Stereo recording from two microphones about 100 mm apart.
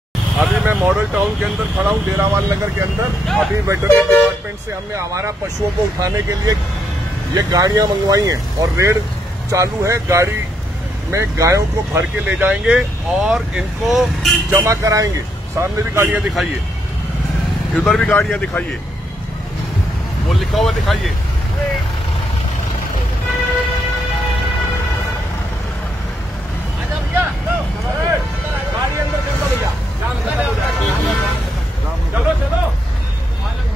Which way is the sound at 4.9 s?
30° right (ahead or behind).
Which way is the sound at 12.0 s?
15° right (ahead or behind).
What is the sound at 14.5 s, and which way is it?
Speech, 30° right (ahead or behind).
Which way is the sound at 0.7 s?
15° right (ahead or behind).